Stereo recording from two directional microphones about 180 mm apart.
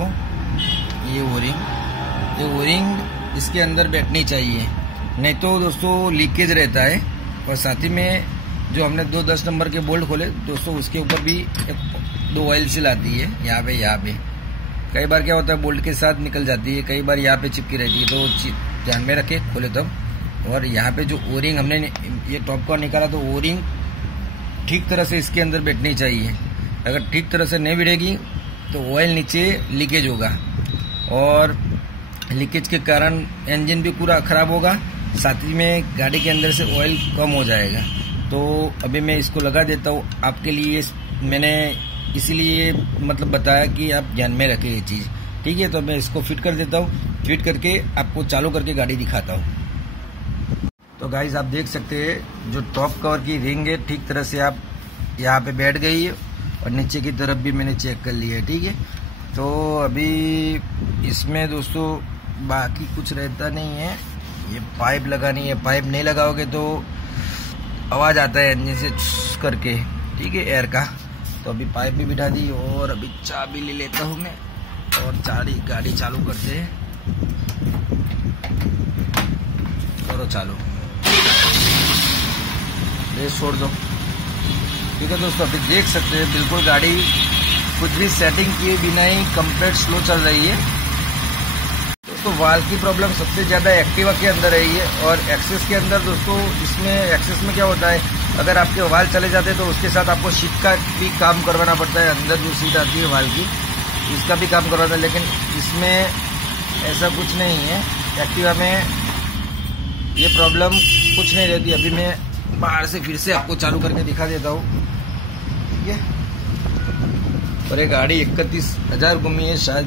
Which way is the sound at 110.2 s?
15° left (ahead or behind).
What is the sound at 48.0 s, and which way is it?
Speech, 40° right (ahead or behind).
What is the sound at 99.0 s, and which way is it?
Speech, 15° left (ahead or behind).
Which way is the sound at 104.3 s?
10° left (ahead or behind).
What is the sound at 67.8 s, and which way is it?
Speech, 15° left (ahead or behind).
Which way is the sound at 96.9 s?
10° left (ahead or behind).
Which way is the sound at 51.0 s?
15° left (ahead or behind).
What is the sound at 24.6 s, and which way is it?
Speech, 45° right (ahead or behind).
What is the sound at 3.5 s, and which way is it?
Speech, 35° right (ahead or behind).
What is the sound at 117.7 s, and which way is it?
Speech, 20° left (ahead or behind).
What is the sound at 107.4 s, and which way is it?
Speech, 10° left (ahead or behind).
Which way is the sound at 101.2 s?
15° left (ahead or behind).